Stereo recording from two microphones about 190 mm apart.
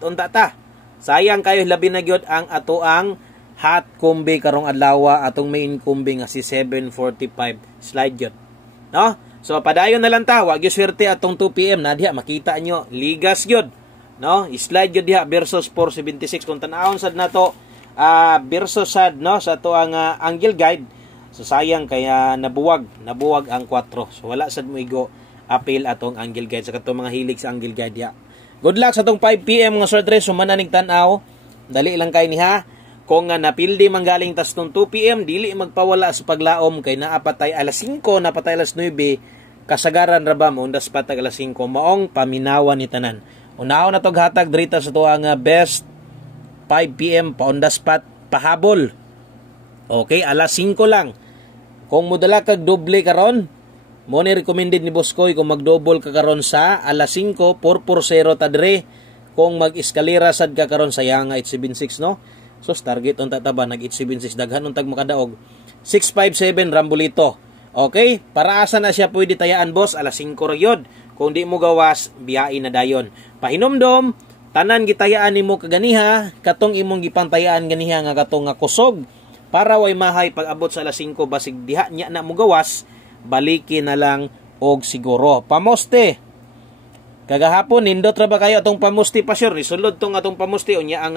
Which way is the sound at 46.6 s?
40° right (ahead or behind).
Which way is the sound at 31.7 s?
20° right (ahead or behind).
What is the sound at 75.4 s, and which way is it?
A man's voice, 25° right (ahead or behind).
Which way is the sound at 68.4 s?
30° right (ahead or behind).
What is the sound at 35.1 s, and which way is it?
Speech, 10° right (ahead or behind).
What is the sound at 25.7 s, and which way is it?
Speech, 5° right (ahead or behind).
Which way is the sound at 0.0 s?
10° right (ahead or behind).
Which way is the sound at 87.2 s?
30° right (ahead or behind).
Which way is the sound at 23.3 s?
5° right (ahead or behind).